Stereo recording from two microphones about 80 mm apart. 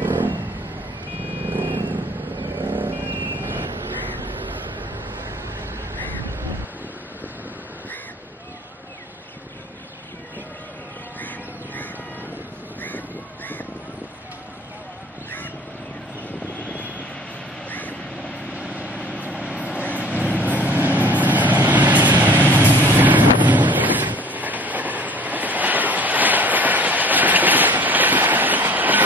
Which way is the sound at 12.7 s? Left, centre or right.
Left.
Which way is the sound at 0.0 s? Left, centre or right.
Right.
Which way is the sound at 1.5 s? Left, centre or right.
Right.